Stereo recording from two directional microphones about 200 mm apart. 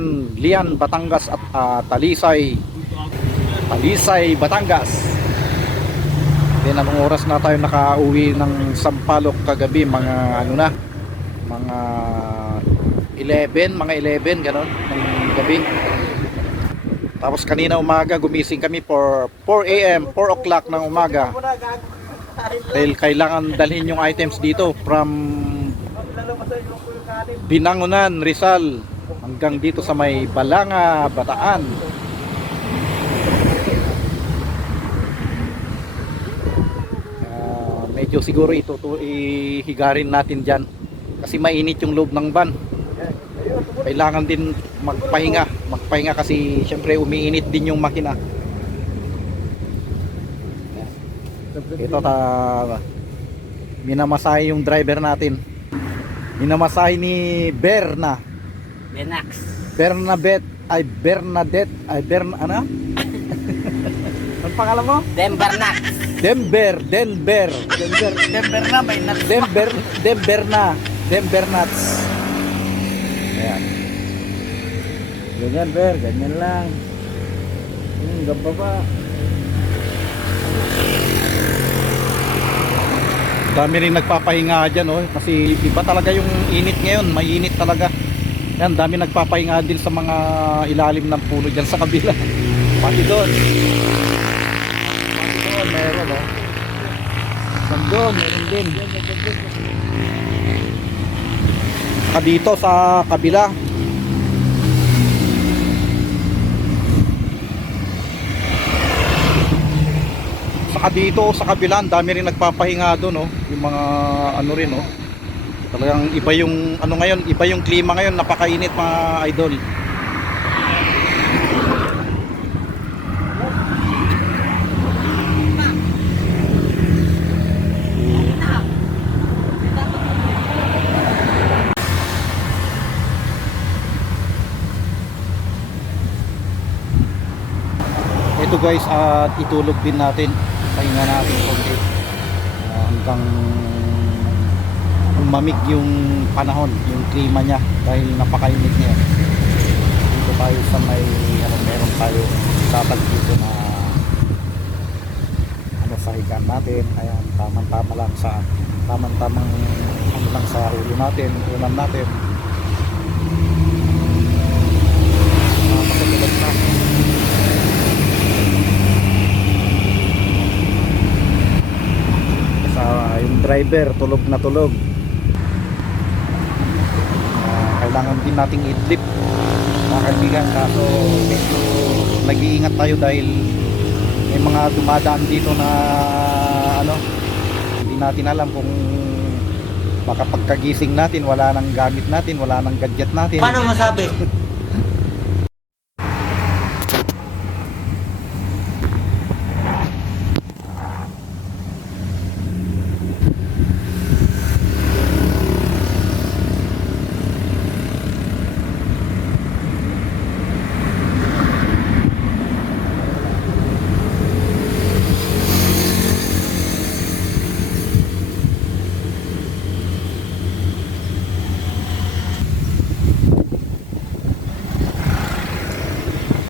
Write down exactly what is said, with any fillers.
Lian, Batangas at uh, Talisay Talisay, Batangas. Then anong oras na tayo nakauwi ng Sampaloc kagabi? Mga ano na, mga eleven, mga eleven ganon ng gabi. Tapos kanina umaga gumising kami for four A M, four o'clock ng umaga, dahil kailangan dalhin yung items dito from Binangonan, Rizal hanggang dito sa may Balanga, Bataan. Uh, medyo siguro ito to, ihigarin natin dyan kasi mainit yung loob ng van. Kailangan din magpahinga magpahinga kasi syempre umiinit din yung makina. Ito ta, minamasahe yung driver natin, minamasahe ni Berna Benax Bernabet ay Bernadette ay Bern ano? Ano pangalan mo? Denbernax Denver Denver Denver Denver na may nuts. Denver Denver na Denver nuts. Ayan. Ganyan Ber, ganyan lang. Hmm, gamba pa. Dami rin nagpapahinga dyan oh, kasi iba talaga yung init ngayon, may init talaga. Yan, dami nagpapahinga din sa mga ilalim ng puno dyan sa kabila. Pati doon. Pati doon, meron oh. Doon, meron din. Saka dito sa kabila. Saka dito sa kabila, dami rin nagpapahinga doon oh. Yung mga ano rin oh. Talagang iba yung ano ngayon, iba yung klima ngayon, napakainit mga idol. Ito guys, at uh, itulog din natin, pahinga natin konti uh, hanggang umamig yung panahon, yung klima niya dahil napakainit niya. Dito tayo sa may ano, meron tayo tatag dito na ano sa higaan natin. Ayan, tamang-tama lang sa tamang-tamang ano lang sa ulo natin, ulam natin. Uh, Makatulog na. Yung driver tulog na tulog. Uh, kailangan din nating idlip mga kaibigan, kaso medyo nag-iingat tayo dahil may mga dumadaan dito na ano, hindi natin alam kung baka pagkagising natin wala nang gamit natin, wala nang gadget natin. Paano masabi?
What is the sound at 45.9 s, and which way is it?
Speech, 5° right (ahead or behind).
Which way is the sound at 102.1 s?
Centre (ahead or behind).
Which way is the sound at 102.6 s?
10° right (ahead or behind).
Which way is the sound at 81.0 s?
55° left (ahead or behind).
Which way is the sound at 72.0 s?
20° left (ahead or behind).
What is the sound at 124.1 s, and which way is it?
Vehicle, 45° right (ahead or behind).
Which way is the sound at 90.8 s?
10° right (ahead or behind).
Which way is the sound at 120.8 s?
50° left (ahead or behind).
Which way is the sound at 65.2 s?
Centre (ahead or behind).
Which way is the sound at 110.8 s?
5° right (ahead or behind).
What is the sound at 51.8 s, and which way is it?
A man's voice, 15° right (ahead or behind).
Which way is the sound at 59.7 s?
15° right (ahead or behind).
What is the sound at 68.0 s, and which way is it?
Speech, centre (ahead or behind).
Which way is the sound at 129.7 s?
25° right (ahead or behind).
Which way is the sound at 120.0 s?
15° left (ahead or behind).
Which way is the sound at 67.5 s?
Centre (ahead or behind).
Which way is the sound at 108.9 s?
5° left (ahead or behind).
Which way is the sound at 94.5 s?
Centre (ahead or behind).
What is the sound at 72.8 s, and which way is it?
Vehicle, 55° left (ahead or behind).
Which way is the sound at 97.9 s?
25° left (ahead or behind).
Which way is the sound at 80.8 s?
30° left (ahead or behind).